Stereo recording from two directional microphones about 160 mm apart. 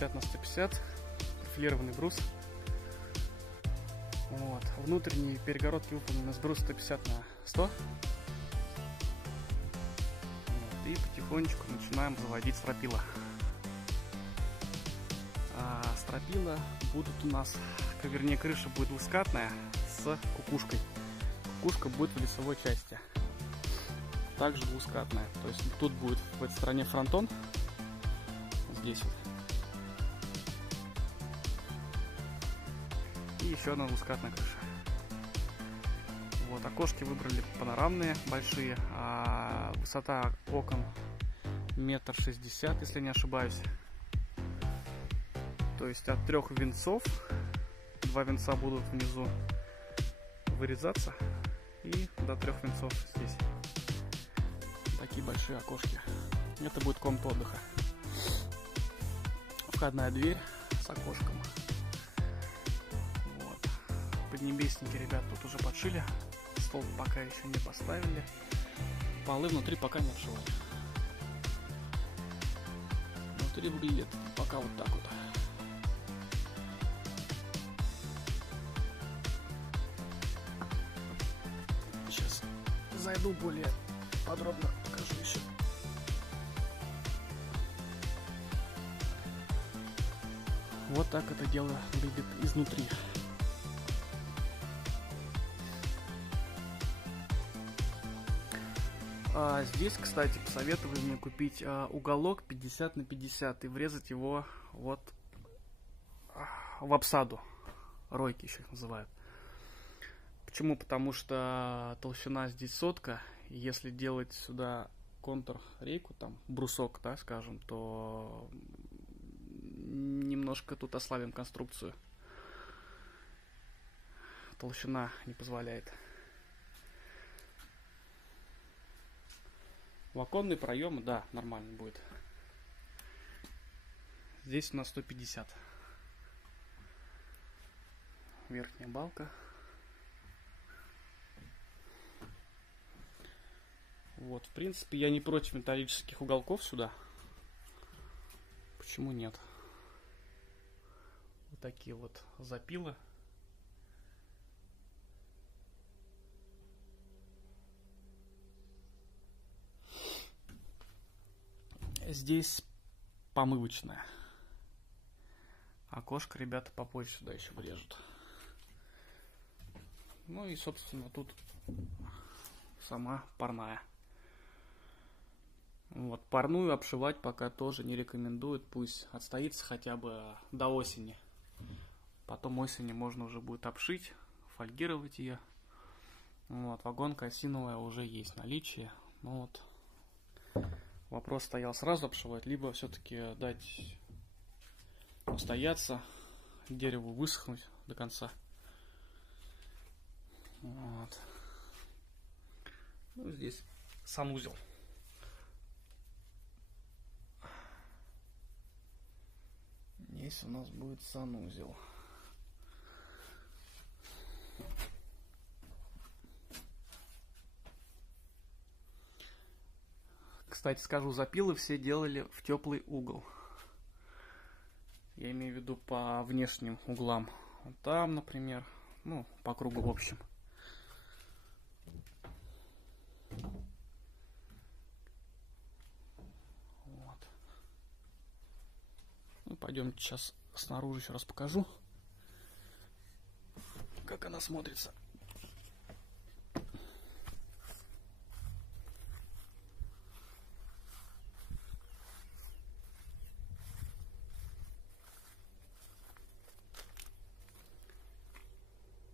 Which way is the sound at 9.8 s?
Centre (ahead or behind).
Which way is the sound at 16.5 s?
Centre (ahead or behind).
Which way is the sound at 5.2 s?
20° left (ahead or behind).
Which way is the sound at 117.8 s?
10° left (ahead or behind).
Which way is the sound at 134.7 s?
Centre (ahead or behind).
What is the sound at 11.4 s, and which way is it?
Speech, centre (ahead or behind).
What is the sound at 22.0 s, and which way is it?
Speech, 25° left (ahead or behind).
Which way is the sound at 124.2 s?
10° left (ahead or behind).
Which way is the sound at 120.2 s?
5° left (ahead or behind).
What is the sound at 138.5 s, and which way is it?
Speech, 15° left (ahead or behind).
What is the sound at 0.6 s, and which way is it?
Speech, 15° left (ahead or behind).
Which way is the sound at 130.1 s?
35° left (ahead or behind).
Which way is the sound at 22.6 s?
Centre (ahead or behind).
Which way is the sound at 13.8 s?
Centre (ahead or behind).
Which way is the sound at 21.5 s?
Centre (ahead or behind).